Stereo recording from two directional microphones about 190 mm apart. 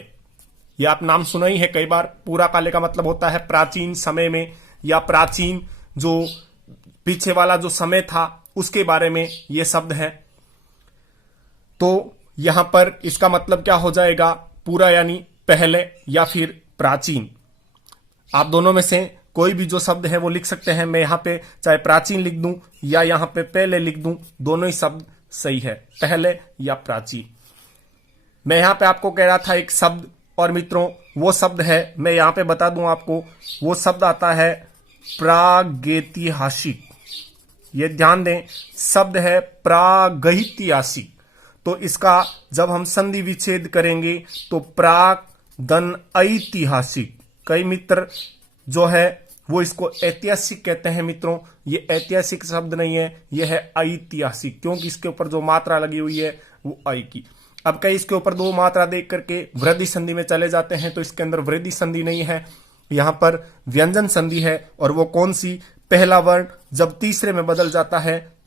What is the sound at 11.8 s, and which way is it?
Speech, 15° right (ahead or behind).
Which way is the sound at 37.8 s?
15° right (ahead or behind).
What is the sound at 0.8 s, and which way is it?
Speech, 20° right (ahead or behind).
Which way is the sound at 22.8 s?
15° right (ahead or behind).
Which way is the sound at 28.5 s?
20° right (ahead or behind).